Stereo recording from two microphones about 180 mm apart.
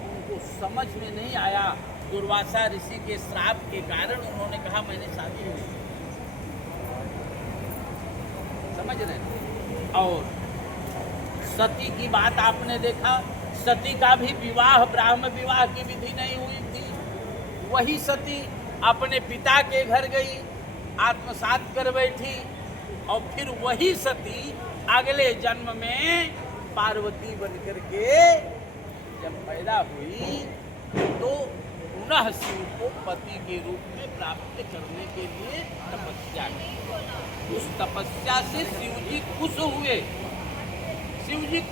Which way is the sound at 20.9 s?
5° left (ahead or behind).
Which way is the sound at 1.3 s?
20° right (ahead or behind).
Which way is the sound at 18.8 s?
Centre (ahead or behind).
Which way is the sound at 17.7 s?
20° right (ahead or behind).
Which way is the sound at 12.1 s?
35° right (ahead or behind).